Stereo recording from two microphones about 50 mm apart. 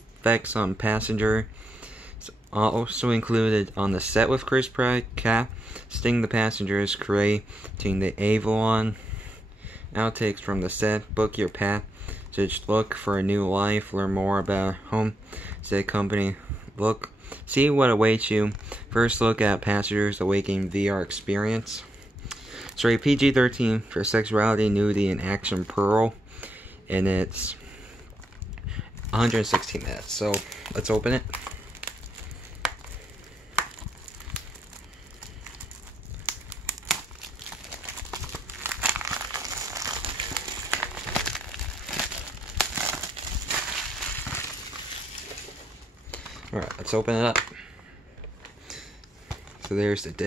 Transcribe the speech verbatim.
effects on Passenger. It's also included on the set with Chris Pratt, casting the passengers, creating the Avalon. Outtakes from the set, book your passage, look for a new life, learn more about Homestead Company, look, see what awaits you. First look at Passengers Awakening V R experience. It's rated P G thirteen for sexuality, nudity, and action pearl, and it's one hundred sixteen minutes. So let's open it. Alright, let's open it up. So there's the disc.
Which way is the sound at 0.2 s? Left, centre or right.
Right.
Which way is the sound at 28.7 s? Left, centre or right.
Centre.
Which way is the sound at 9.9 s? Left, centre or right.
Right.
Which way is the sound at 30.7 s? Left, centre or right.
Right.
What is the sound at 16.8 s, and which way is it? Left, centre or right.
Speech, right.